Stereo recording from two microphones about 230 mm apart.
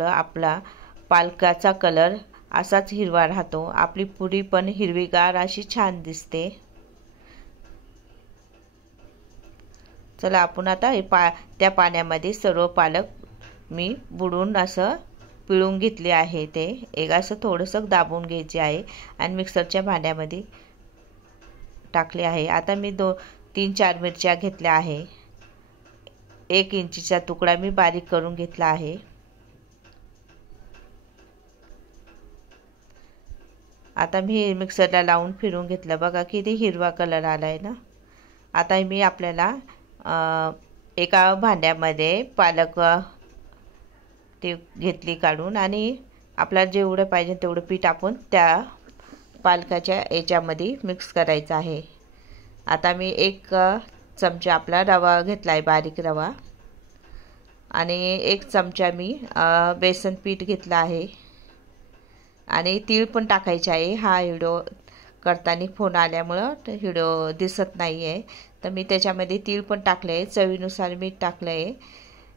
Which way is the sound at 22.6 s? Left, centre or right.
Centre.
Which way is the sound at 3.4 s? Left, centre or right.
Right.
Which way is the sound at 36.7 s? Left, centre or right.
Centre.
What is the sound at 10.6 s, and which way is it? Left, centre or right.
Speech, centre.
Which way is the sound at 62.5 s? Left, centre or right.
Centre.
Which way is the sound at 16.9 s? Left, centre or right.
Centre.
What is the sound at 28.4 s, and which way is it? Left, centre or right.
A woman's voice, right.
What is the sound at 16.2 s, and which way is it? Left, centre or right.
A woman's voice, right.